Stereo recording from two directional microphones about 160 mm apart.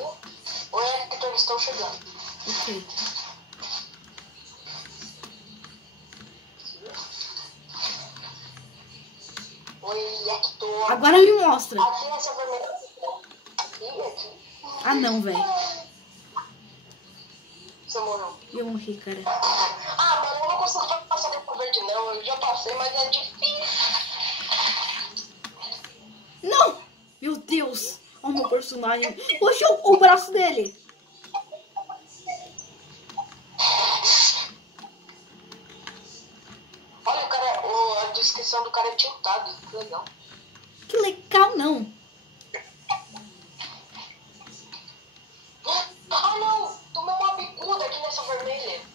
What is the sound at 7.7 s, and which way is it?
Creak, 35° right (ahead or behind).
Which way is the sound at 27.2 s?
45° left (ahead or behind).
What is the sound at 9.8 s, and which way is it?
Music, 35° right (ahead or behind).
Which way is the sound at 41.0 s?
40° left (ahead or behind).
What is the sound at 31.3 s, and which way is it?
Tick-tock, 30° right (ahead or behind).